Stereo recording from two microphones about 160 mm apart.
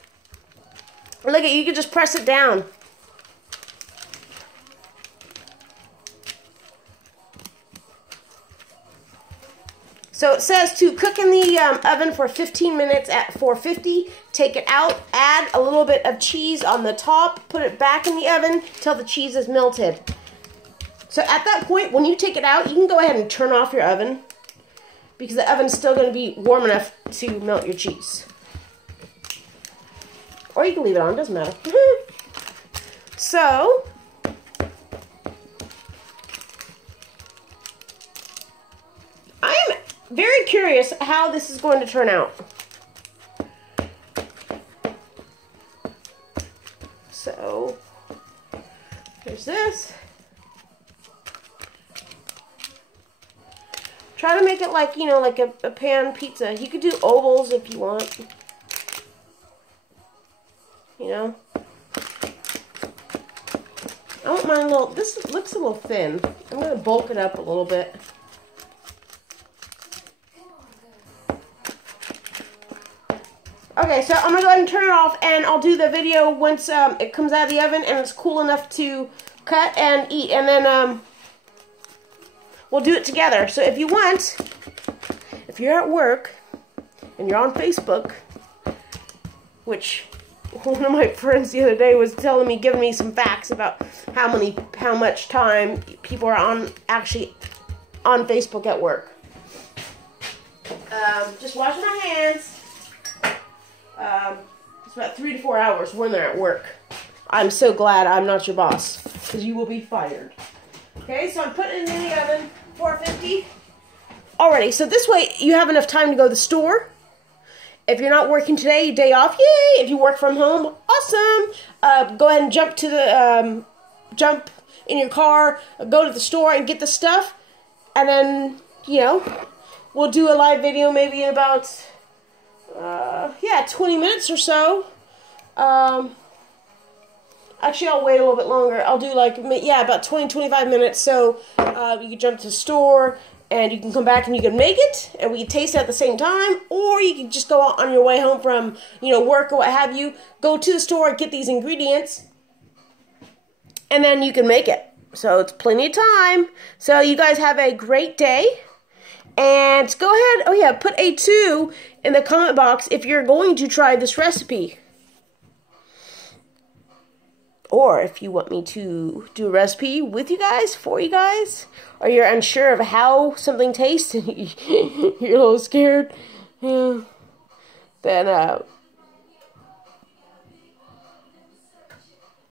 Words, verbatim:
Look at, you can just press it down. So it says to cook in the um, oven for fifteen minutes at four fifty. Take it out, add a little bit of cheese on the top, put it back in the oven till the cheese is melted. So at that point, when you take it out, you can go ahead and turn off your oven because the oven's still going to be warm enough to melt your cheese. Or you can leave it on, doesn't matter. So, I'm very curious how this is going to turn out. So, there's this. Try to make it like, you know, like a, a pan pizza. You could do ovals if you want. You know? I don't mind a little, this looks a little thin. I'm going to bulk it up a little bit. Okay, so I'm going to go ahead and turn it off, and I'll do the video once um, it comes out of the oven and it's cool enough to cut and eat. And then um, we'll do it together. So if you want, if you're at work and you're on Facebook, which one of my friends the other day was telling me, giving me some facts about how many, how much time people are on, actually on Facebook at work. Um, just washing my hands. Um, it's about three to four hours when they're at work. I'm so glad I'm not your boss, because you will be fired. Okay, so I'm putting it in the oven, four fifty. Alrighty, so this way you have enough time to go to the store. If you're not working today, day off, yay! If you work from home, awesome! Uh, go ahead and jump to the, um, jump in your car, go to the store and get the stuff, and then, you know, we'll do a live video maybe in about... Uh, yeah, twenty minutes or so. Um, actually, I'll wait a little bit longer. I'll do like, yeah, about twenty, twenty-five minutes. So, uh, you can jump to the store and you can come back and you can make it and we can taste it at the same time. Or you can just go out on your way home from, you know, work or what have you. Go to the store, get these ingredients, and then you can make it. So, it's plenty of time. So, you guys have a great day. And go ahead, oh yeah, put a two in the comment box if you're going to try this recipe. Or if you want me to do a recipe with you guys, for you guys, or you're unsure of how something tastes and you're a little scared, yeah, then uh,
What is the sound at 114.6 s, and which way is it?
A woman's voice, 25° left (ahead or behind).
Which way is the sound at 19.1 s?
Centre (ahead or behind).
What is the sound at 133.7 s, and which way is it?
A woman's voice, 30° left (ahead or behind).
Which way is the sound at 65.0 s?
30° left (ahead or behind).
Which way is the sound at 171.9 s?
25° left (ahead or behind).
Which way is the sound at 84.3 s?
25° right (ahead or behind).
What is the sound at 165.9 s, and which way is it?
Snort, 25° left (ahead or behind).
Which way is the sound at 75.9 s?
20° left (ahead or behind).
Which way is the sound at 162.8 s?
30° left (ahead or behind).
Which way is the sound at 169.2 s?
20° left (ahead or behind).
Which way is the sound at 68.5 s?
20° right (ahead or behind).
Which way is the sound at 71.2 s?
30° right (ahead or behind).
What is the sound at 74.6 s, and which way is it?
Speech, 60° right (ahead or behind).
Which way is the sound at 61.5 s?
30° right (ahead or behind).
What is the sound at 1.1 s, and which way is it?
A woman's voice, 15° left (ahead or behind).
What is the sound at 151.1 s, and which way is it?
A woman's voice, 15° right (ahead or behind).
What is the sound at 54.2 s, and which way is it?
A woman's voice, 10° left (ahead or behind).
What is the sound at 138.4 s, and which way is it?
Speech, 25° left (ahead or behind).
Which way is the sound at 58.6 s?
25° right (ahead or behind).